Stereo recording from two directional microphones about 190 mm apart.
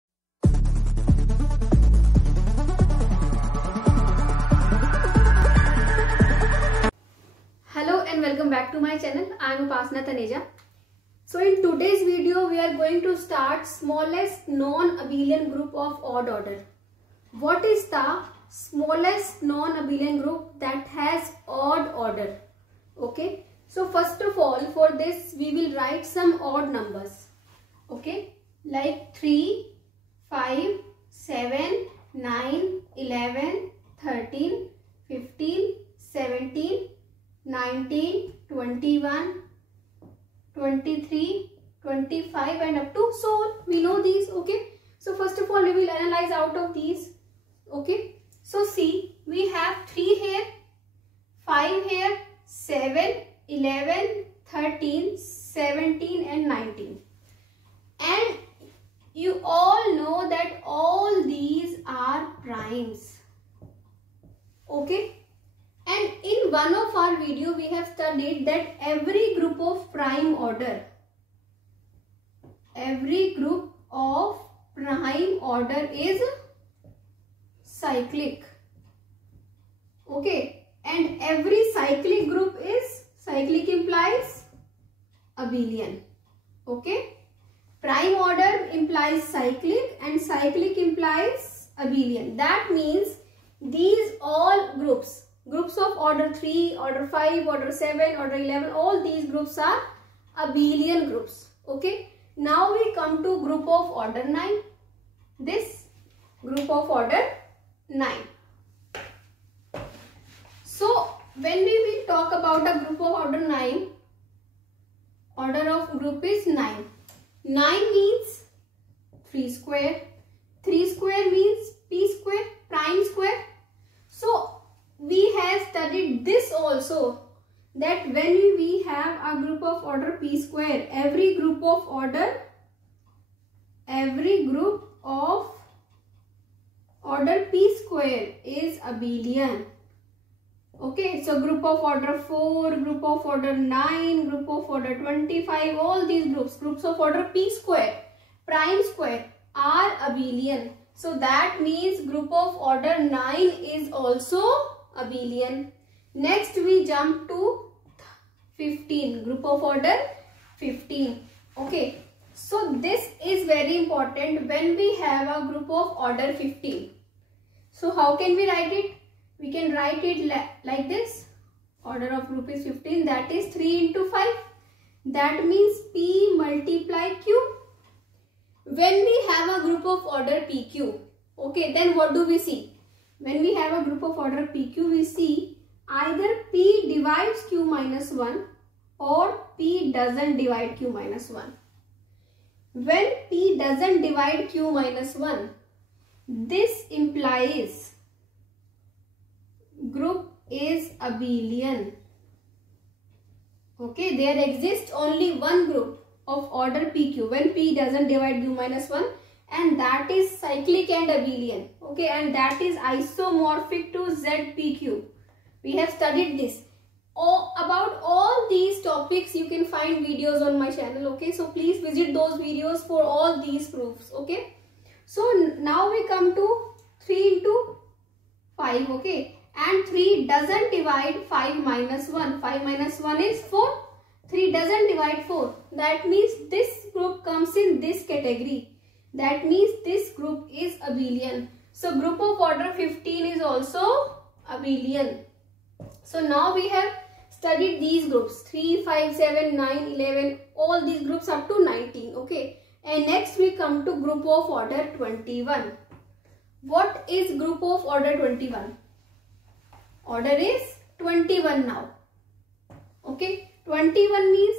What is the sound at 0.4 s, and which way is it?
Music, centre (ahead or behind).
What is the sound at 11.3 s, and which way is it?
A child's voice, 15° left (ahead or behind).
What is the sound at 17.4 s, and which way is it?
A child's voice, 15° left (ahead or behind).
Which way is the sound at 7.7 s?
5° left (ahead or behind).